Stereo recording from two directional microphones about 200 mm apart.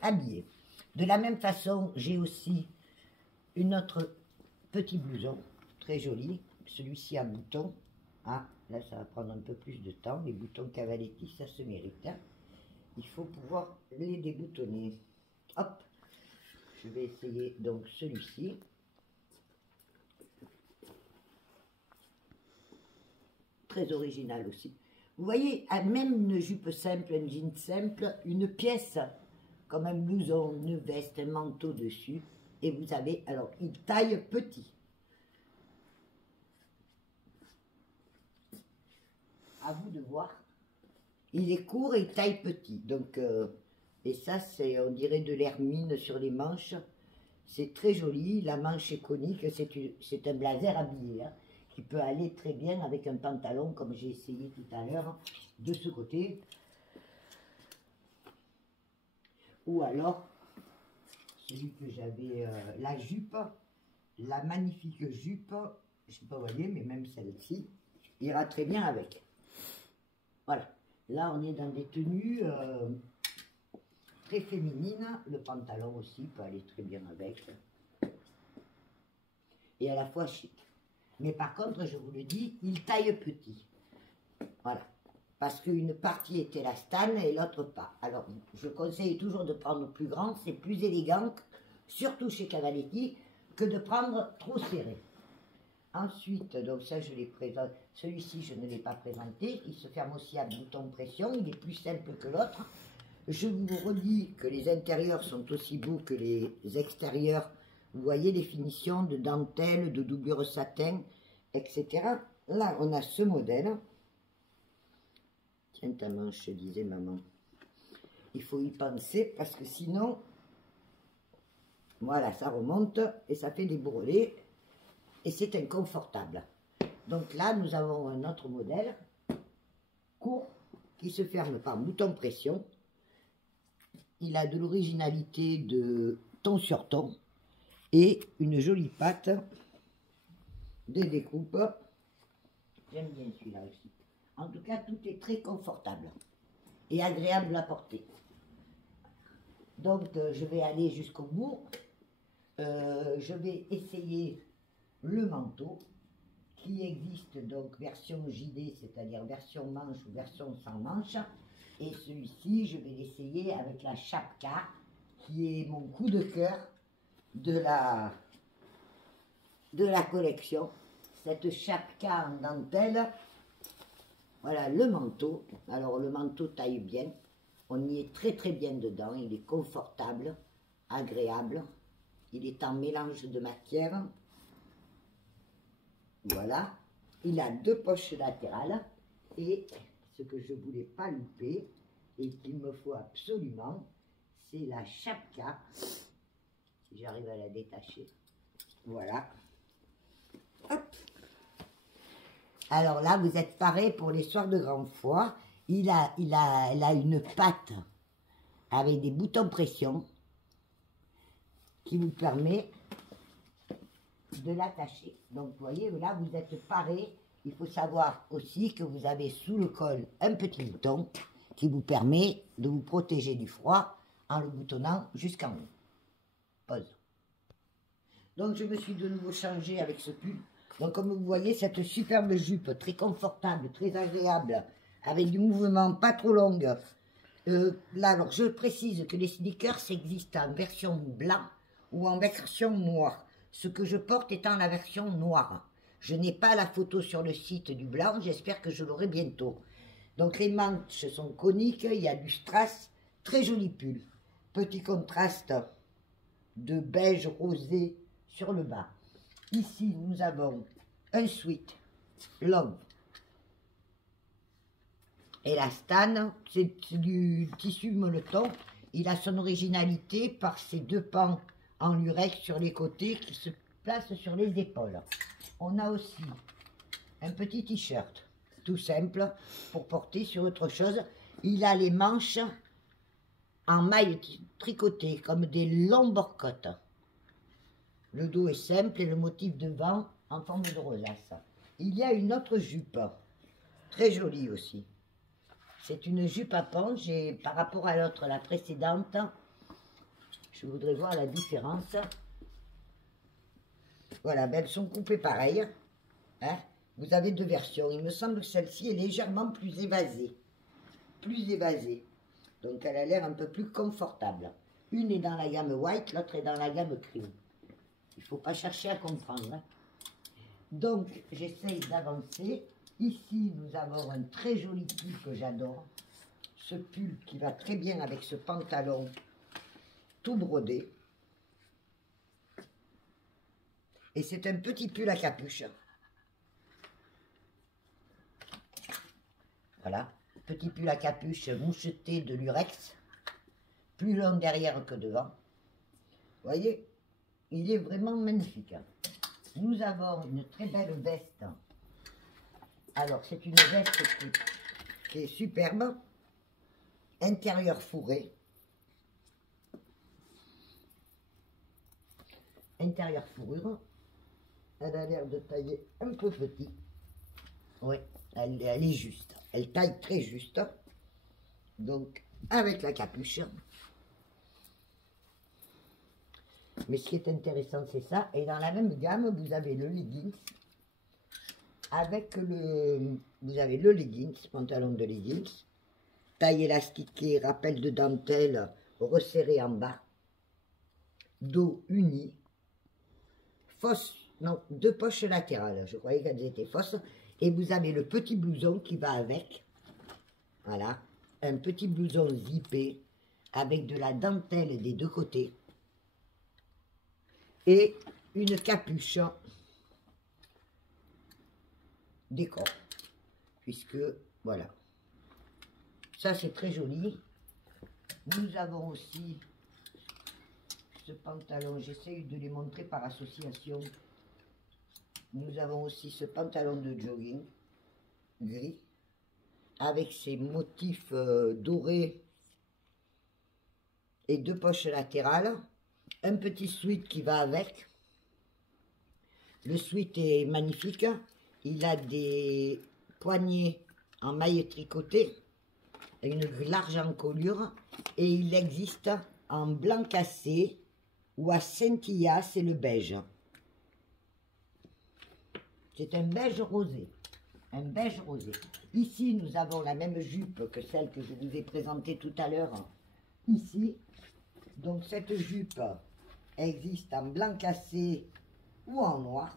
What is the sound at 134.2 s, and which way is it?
Speech, 20° right (ahead or behind).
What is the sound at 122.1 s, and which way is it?
Speech, 20° right (ahead or behind).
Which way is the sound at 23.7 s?
10° right (ahead or behind).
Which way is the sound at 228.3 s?
10° right (ahead or behind).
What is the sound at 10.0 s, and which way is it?
Speech, 15° right (ahead or behind).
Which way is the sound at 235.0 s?
20° right (ahead or behind).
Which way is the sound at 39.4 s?
15° right (ahead or behind).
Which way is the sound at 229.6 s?
20° right (ahead or behind).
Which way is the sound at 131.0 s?
20° right (ahead or behind).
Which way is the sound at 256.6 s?
20° right (ahead or behind).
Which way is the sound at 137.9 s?
40° right (ahead or behind).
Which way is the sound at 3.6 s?
15° right (ahead or behind).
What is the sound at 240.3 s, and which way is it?
Speech, 45° right (ahead or behind).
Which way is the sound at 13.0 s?
10° right (ahead or behind).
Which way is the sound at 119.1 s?
20° right (ahead or behind).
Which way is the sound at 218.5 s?
15° right (ahead or behind).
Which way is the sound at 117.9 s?
20° right (ahead or behind).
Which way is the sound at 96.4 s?
15° right (ahead or behind).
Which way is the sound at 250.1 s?
25° right (ahead or behind).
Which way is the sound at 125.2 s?
20° right (ahead or behind).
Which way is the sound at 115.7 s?
20° right (ahead or behind).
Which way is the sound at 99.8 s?
20° right (ahead or behind).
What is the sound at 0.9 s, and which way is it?
Speech, 10° right (ahead or behind).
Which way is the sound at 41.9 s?
15° right (ahead or behind).